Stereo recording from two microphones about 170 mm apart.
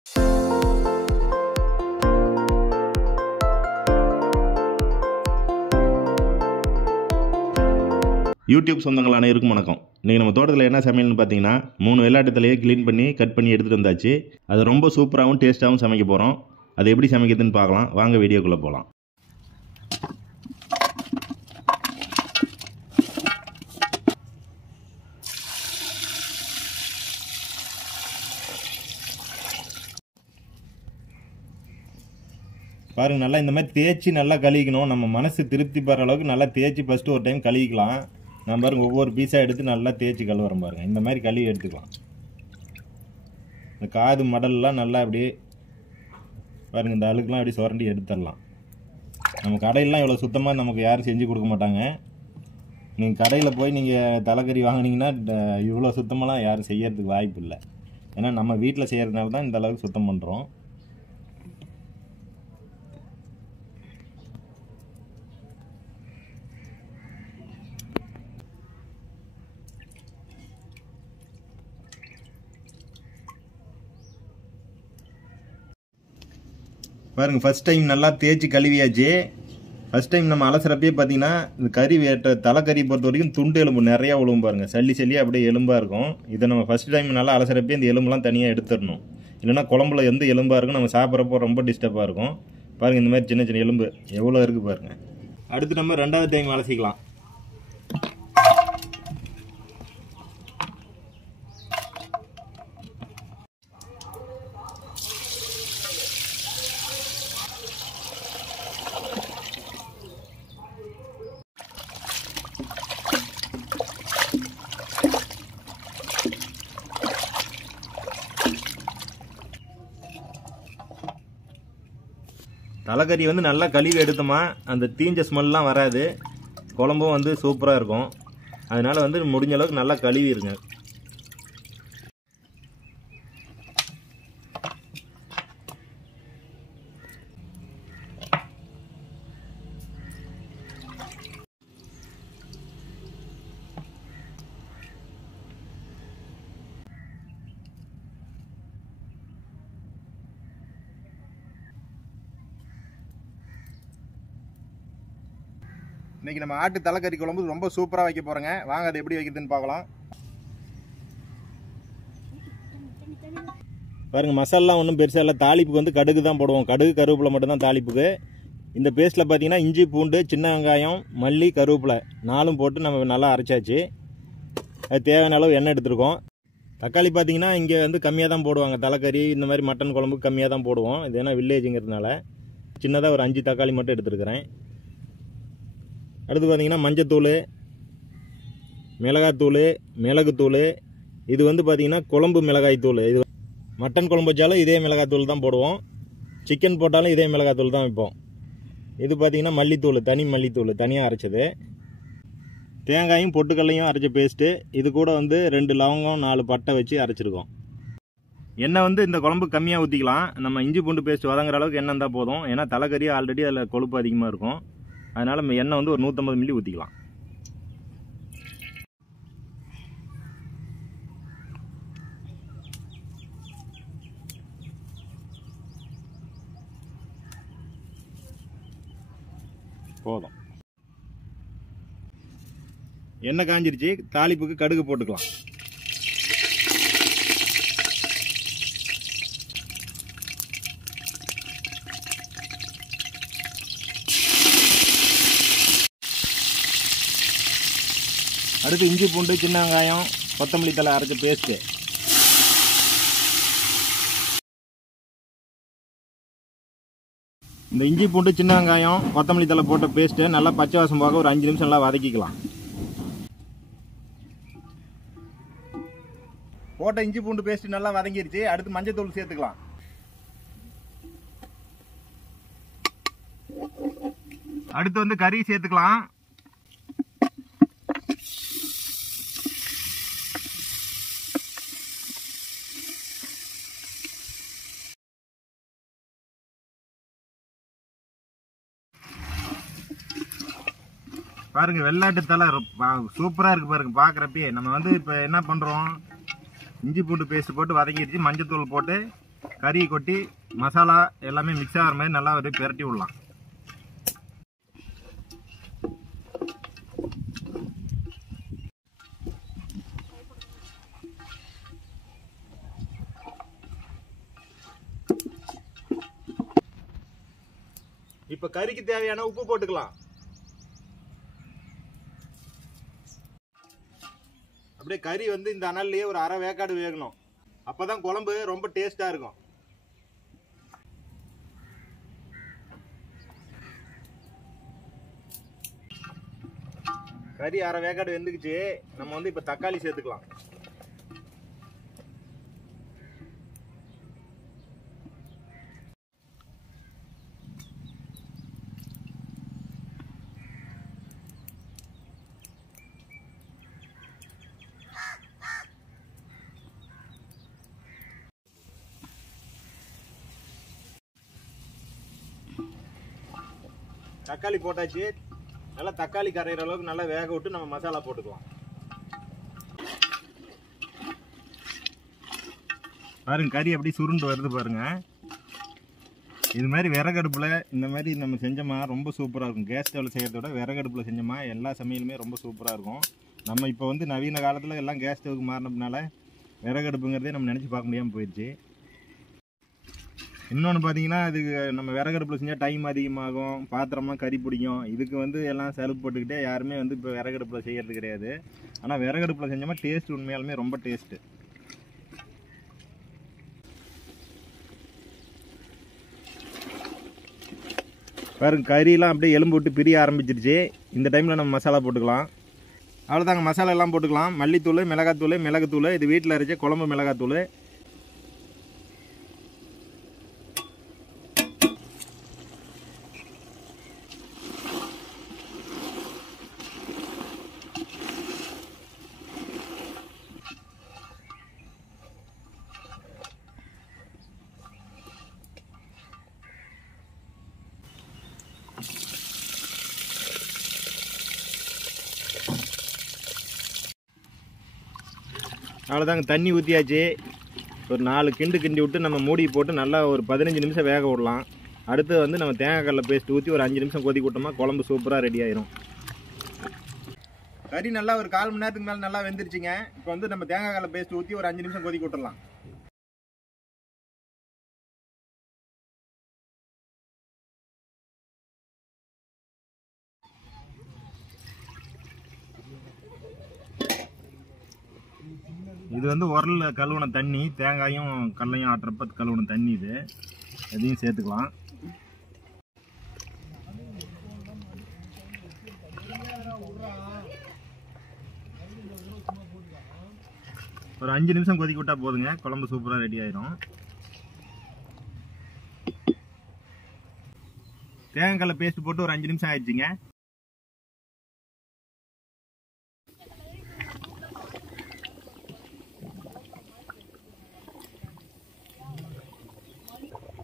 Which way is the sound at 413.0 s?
Centre (ahead or behind).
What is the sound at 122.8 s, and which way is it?
A man's voice, 20° right (ahead or behind).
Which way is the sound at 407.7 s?
10° right (ahead or behind).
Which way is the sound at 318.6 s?
5° right (ahead or behind).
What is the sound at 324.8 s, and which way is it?
A man's voice, centre (ahead or behind).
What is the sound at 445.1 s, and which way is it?
Water, 20° right (ahead or behind).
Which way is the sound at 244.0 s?
5° right (ahead or behind).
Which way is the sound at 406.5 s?
5° right (ahead or behind).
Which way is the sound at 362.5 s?
Centre (ahead or behind).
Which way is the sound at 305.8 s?
5° right (ahead or behind).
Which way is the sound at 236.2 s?
5° right (ahead or behind).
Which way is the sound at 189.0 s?
40° left (ahead or behind).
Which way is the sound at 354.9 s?
5° right (ahead or behind).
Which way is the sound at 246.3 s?
5° right (ahead or behind).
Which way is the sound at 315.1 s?
5° right (ahead or behind).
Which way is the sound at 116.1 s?
20° right (ahead or behind).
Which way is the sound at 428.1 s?
15° right (ahead or behind).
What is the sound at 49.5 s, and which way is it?
Speech, 45° right (ahead or behind).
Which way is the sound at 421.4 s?
10° right (ahead or behind).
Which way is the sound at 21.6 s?
10° left (ahead or behind).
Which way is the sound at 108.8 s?
10° right (ahead or behind).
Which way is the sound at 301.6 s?
10° right (ahead or behind).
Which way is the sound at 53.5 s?
35° right (ahead or behind).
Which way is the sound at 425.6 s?
25° right (ahead or behind).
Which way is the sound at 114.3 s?
5° right (ahead or behind).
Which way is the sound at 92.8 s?
30° right (ahead or behind).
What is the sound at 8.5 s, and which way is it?
A man's voice, 60° right (ahead or behind).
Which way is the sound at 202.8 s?
45° left (ahead or behind).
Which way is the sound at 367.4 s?
25° right (ahead or behind).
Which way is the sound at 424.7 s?
20° right (ahead or behind).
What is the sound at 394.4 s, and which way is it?
Speech, 10° left (ahead or behind).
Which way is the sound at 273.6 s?
15° right (ahead or behind).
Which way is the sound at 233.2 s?
45° right (ahead or behind).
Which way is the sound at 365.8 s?
5° right (ahead or behind).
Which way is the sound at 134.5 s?
20° right (ahead or behind).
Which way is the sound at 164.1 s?
40° left (ahead or behind).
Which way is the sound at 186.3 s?
40° left (ahead or behind).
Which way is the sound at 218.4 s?
5° right (ahead or behind).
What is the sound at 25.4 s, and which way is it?
Water, 5° right (ahead or behind).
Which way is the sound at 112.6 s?
10° right (ahead or behind).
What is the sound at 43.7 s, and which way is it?
A man's voice, 50° right (ahead or behind).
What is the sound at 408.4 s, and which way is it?
Speech, 15° left (ahead or behind).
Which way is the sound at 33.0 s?
50° right (ahead or behind).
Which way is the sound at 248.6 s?
35° right (ahead or behind).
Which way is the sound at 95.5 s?
45° right (ahead or behind).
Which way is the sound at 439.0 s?
5° right (ahead or behind).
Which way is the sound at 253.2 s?
10° right (ahead or behind).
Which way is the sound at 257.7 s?
30° left (ahead or behind).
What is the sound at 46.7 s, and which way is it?
Speech, 50° right (ahead or behind).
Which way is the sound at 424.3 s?
35° right (ahead or behind).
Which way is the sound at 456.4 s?
20° right (ahead or behind).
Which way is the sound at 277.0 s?
5° right (ahead or behind).